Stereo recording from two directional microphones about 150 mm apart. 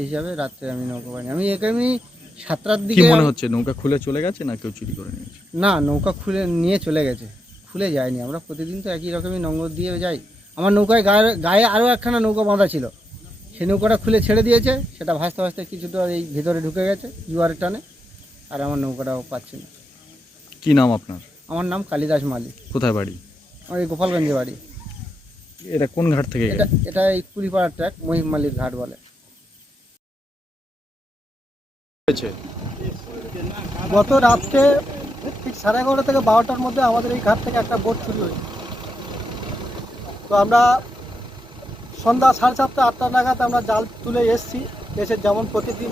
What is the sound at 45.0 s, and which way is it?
Speech, 10° left (ahead or behind).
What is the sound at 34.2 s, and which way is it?
Speech, 10° left (ahead or behind).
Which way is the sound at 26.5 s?
10° right (ahead or behind).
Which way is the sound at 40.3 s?
5° left (ahead or behind).